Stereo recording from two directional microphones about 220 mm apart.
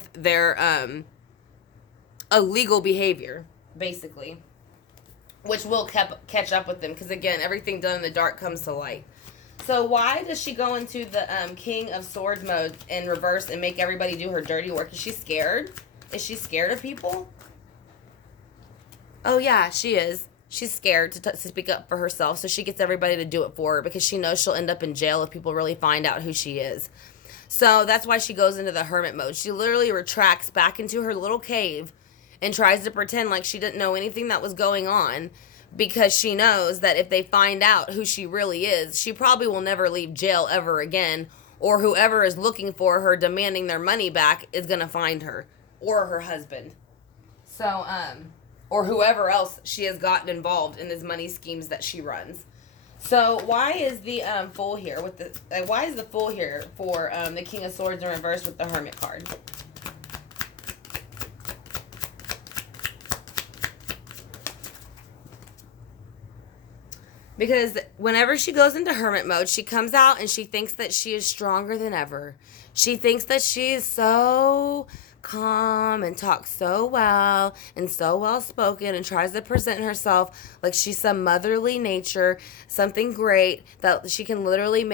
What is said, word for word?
their um, illegal behavior, basically, which will kept, catch up with them, because, again, everything done in the dark comes to light. So why does she go into the um, King of Swords mode in reverse and make everybody do her dirty work? Is she scared? Is she scared of people? Oh, yeah, she is. She's scared to, t- to speak up for herself, so she gets everybody to do it for her because she knows she'll end up in jail if people really find out who she is. So that's why she goes into the hermit mode. She literally retracts back into her little cave and tries to pretend like she didn't know anything that was going on, because she knows that if they find out who she really is, she probably will never leave jail ever again, or whoever is looking for her demanding their money back is going to find her, or her husband. So, um, or whoever else she has gotten involved in these money schemes that she runs. So why is the um, Fool here with the, like, why is the Fool here for um, the King of Swords in reverse with the Hermit card? Because whenever she goes into hermit mode, she comes out and she thinks that she is stronger than ever. She thinks that she is so calm and talks so well and so well spoken and tries to present herself like she's some motherly nature, something great that she can literally make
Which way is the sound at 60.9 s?
15° left (ahead or behind).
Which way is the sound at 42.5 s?
35° left (ahead or behind).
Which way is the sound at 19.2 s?
45° left (ahead or behind).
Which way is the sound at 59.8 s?
15° left (ahead or behind).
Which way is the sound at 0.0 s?
50° left (ahead or behind).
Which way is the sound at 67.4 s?
40° left (ahead or behind).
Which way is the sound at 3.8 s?
30° left (ahead or behind).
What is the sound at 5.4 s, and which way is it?
Speech, 35° left (ahead or behind).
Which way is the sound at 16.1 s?
35° left (ahead or behind).